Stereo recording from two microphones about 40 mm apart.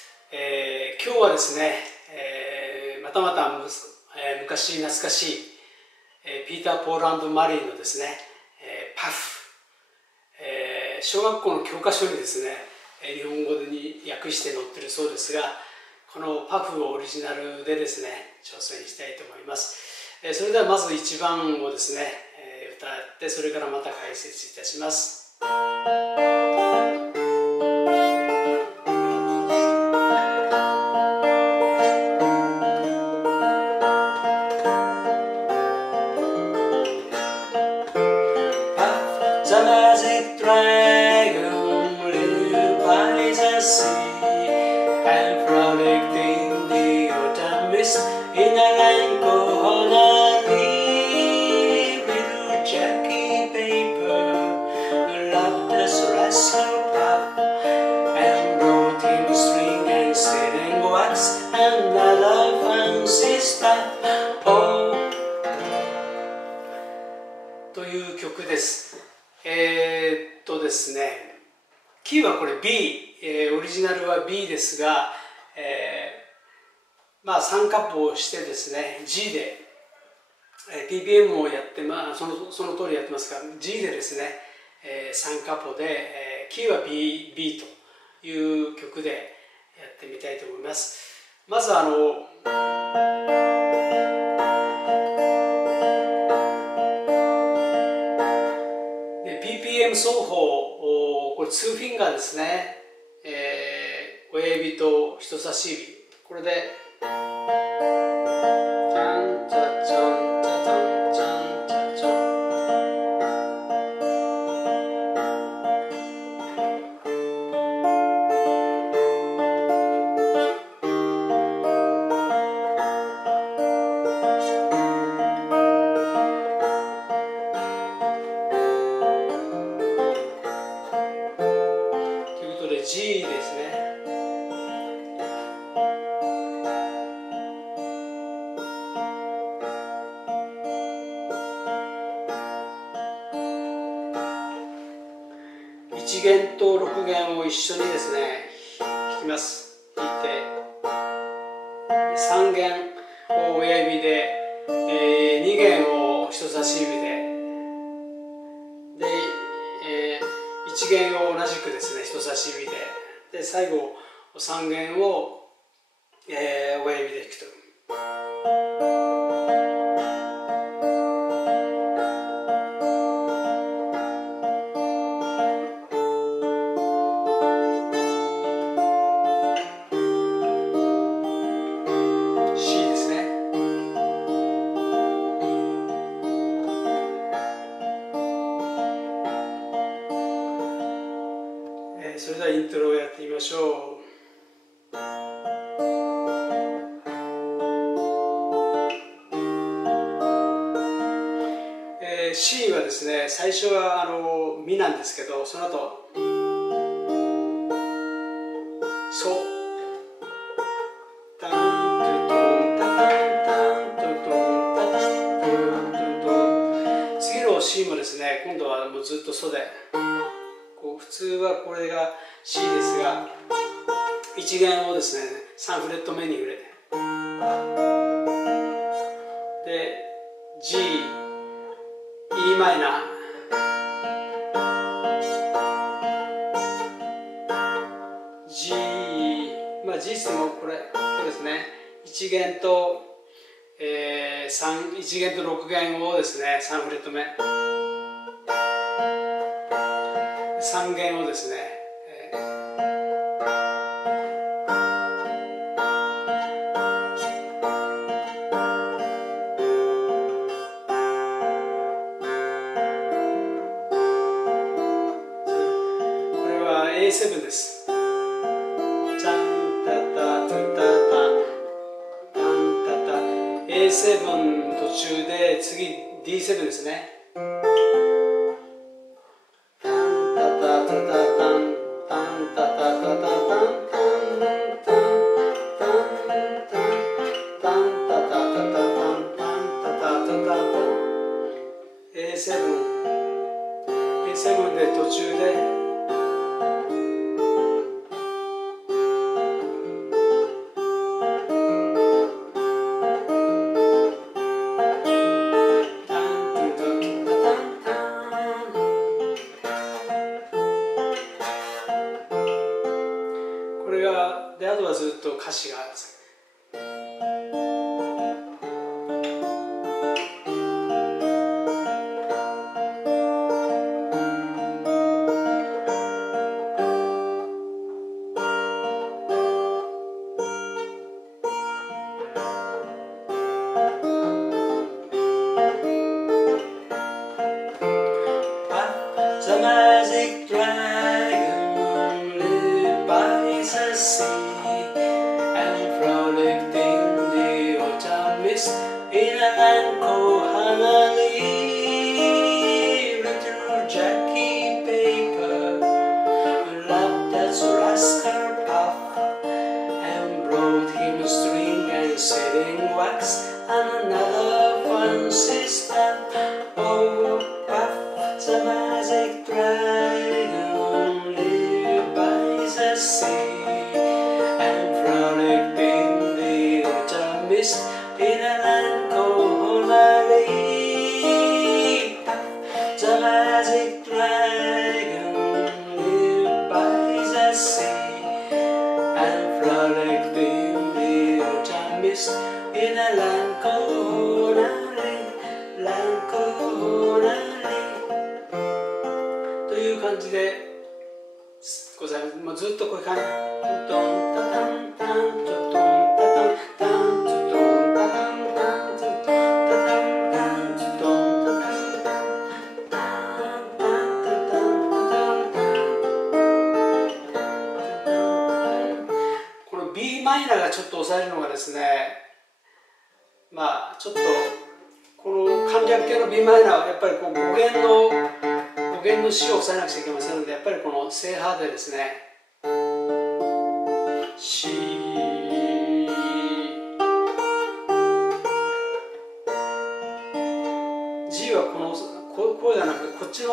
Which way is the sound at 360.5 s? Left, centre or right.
Centre.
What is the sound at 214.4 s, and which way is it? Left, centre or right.
Music, centre.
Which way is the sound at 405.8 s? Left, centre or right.
Centre.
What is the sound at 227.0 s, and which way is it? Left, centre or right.
Music, centre.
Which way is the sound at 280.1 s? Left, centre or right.
Centre.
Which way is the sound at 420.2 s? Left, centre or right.
Centre.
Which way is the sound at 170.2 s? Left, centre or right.
Centre.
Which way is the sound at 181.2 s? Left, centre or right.
Centre.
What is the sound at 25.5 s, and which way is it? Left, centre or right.
Music, centre.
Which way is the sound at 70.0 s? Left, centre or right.
Centre.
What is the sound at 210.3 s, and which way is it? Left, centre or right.
Music, centre.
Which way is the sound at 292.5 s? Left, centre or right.
Centre.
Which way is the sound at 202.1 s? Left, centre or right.
Centre.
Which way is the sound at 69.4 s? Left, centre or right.
Centre.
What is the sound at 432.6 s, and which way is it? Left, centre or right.
Music, centre.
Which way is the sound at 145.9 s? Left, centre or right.
Centre.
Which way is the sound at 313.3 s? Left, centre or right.
Centre.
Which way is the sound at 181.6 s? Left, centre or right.
Centre.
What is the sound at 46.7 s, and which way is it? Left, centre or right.
Music, centre.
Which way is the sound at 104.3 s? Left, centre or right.
Centre.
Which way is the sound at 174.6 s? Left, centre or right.
Centre.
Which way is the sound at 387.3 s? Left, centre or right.
Centre.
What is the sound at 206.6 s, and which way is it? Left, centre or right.
Music, centre.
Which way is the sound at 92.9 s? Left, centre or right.
Centre.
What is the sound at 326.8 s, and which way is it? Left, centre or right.
Music, centre.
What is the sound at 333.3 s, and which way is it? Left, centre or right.
Music, centre.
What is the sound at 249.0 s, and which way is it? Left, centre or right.
Music, centre.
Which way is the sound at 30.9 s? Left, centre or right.
Centre.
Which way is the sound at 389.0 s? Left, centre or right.
Centre.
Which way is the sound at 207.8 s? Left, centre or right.
Right.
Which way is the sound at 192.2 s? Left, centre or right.
Centre.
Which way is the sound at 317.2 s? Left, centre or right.
Centre.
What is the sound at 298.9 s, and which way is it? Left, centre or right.
Music, centre.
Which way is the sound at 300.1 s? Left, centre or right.
Centre.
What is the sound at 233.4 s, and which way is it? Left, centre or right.
Music, centre.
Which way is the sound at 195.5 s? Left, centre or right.
Centre.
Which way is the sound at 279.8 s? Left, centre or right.
Centre.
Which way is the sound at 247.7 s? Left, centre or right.
Centre.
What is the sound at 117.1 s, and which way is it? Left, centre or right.
Music, centre.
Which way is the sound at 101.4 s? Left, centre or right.
Centre.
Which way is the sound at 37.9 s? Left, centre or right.
Centre.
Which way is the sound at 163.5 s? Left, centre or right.
Centre.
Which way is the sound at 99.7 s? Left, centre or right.
Centre.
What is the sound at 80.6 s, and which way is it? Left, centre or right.
Speech, centre.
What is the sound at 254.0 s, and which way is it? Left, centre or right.
Music, centre.